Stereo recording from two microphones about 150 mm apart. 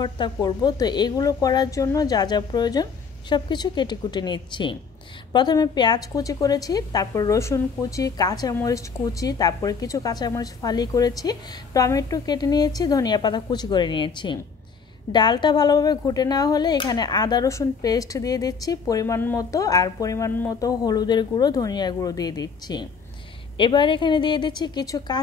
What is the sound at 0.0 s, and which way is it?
A woman's voice, 30° left (ahead or behind).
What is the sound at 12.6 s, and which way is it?
A woman's voice, 25° left (ahead or behind).